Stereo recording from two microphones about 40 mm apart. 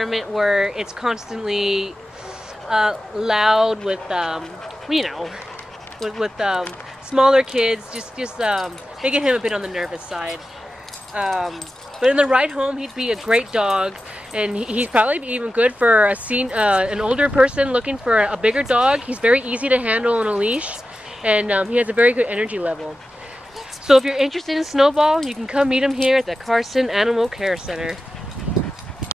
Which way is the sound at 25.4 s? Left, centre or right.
Right.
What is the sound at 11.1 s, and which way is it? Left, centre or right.
Speech, right.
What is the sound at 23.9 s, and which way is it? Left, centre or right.
Speech, centre.